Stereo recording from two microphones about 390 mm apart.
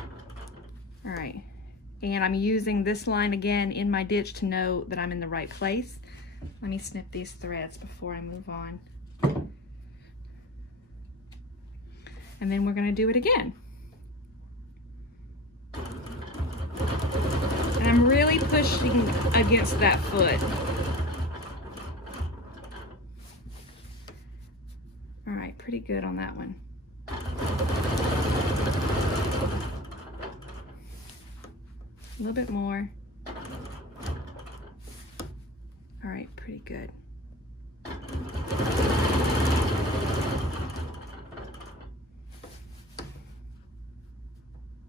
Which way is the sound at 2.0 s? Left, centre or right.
Left.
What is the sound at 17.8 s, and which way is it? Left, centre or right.
A woman's voice, left.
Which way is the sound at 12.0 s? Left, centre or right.
Left.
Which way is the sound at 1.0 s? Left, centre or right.
Left.